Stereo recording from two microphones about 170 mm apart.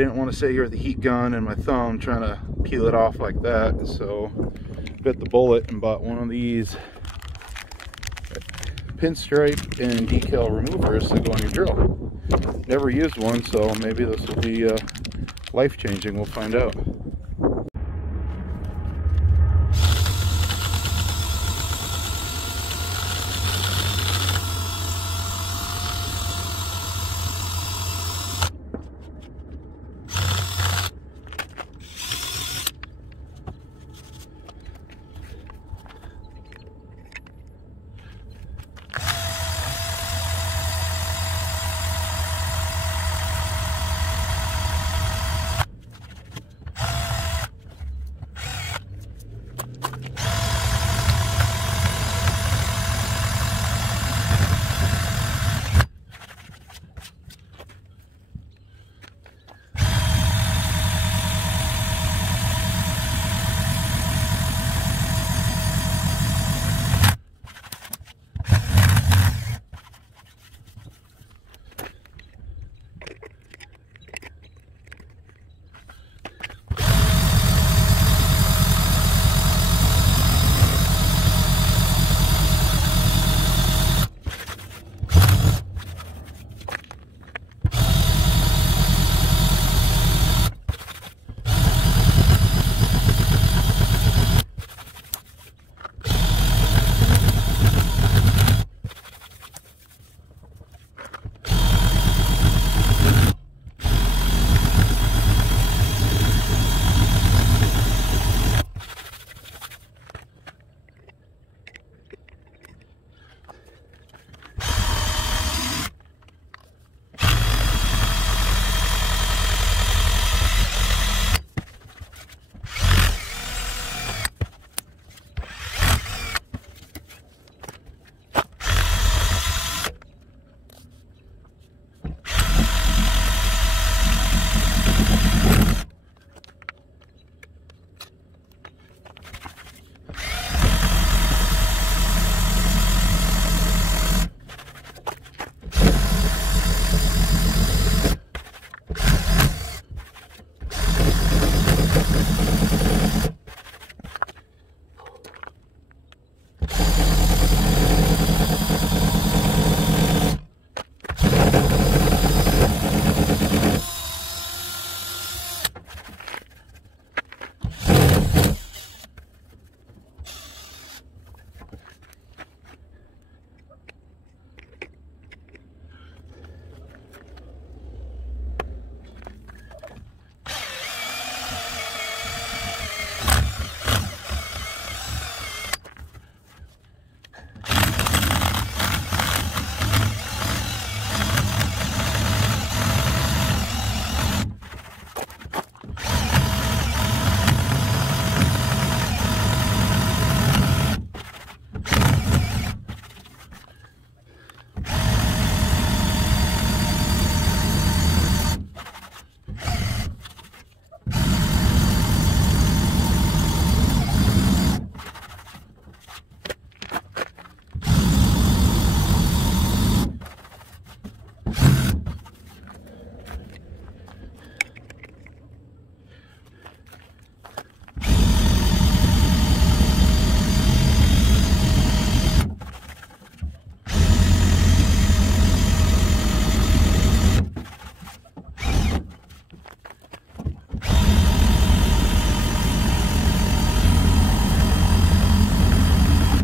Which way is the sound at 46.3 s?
15° left (ahead or behind).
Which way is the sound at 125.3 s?
Centre (ahead or behind).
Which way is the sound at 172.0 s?
90° right.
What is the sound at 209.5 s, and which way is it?
Tools, 15° right (ahead or behind).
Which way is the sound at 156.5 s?
25° right (ahead or behind).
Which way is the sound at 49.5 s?
35° right (ahead or behind).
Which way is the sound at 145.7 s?
15° right (ahead or behind).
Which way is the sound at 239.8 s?
65° right (ahead or behind).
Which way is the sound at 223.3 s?
90° right.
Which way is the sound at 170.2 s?
35° right (ahead or behind).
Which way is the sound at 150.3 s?
20° right (ahead or behind).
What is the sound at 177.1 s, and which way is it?
Vehicle, 90° right.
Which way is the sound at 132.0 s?
5° right (ahead or behind).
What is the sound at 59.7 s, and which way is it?
Vehicle, 5° right (ahead or behind).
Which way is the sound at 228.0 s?
5° left (ahead or behind).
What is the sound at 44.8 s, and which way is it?
Vehicle, 5° left (ahead or behind).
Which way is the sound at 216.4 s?
60° right (ahead or behind).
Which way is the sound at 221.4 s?
20° right (ahead or behind).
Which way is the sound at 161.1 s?
25° right (ahead or behind).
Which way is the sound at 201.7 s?
5° right (ahead or behind).